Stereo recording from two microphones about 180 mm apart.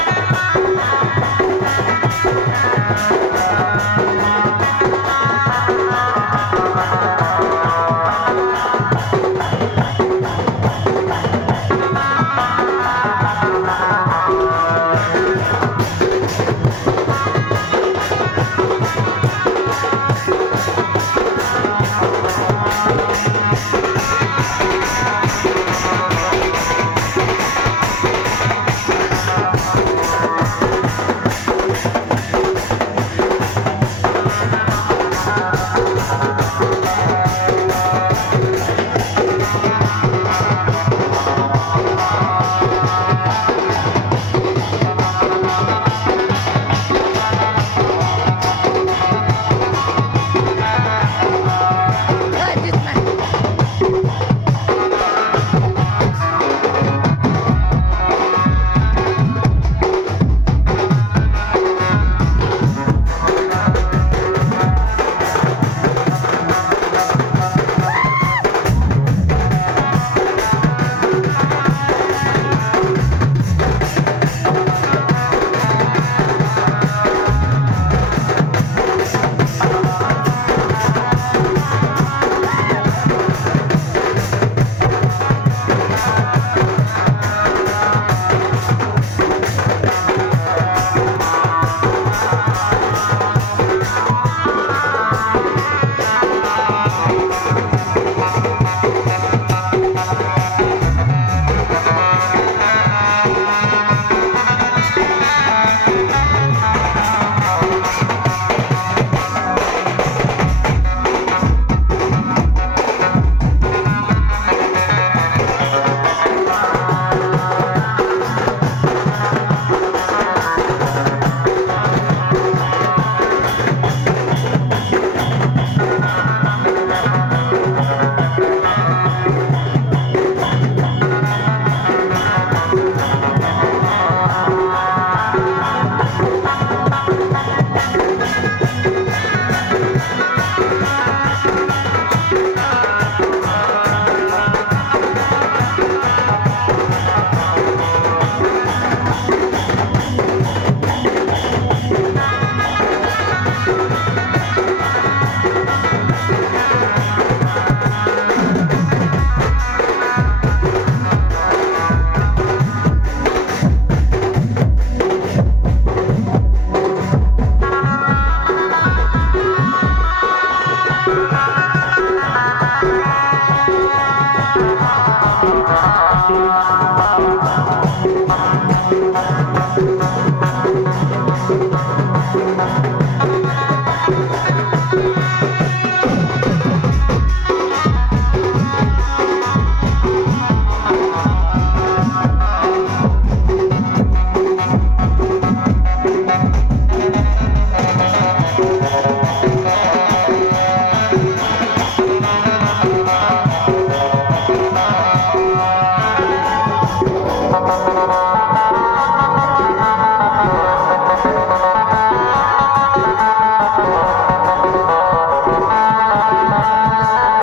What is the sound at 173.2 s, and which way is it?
Music, 15° left (ahead or behind).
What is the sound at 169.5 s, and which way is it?
Music, 35° left (ahead or behind).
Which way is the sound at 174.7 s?
25° left (ahead or behind).